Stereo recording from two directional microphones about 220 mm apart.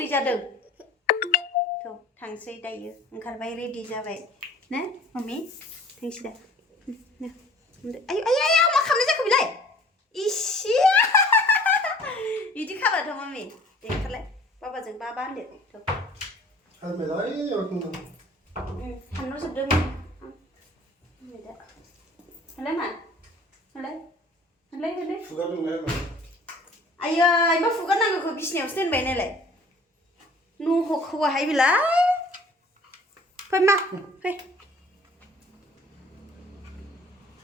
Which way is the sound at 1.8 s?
10° left (ahead or behind).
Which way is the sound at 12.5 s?
5° left (ahead or behind).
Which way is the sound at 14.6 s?
Centre (ahead or behind).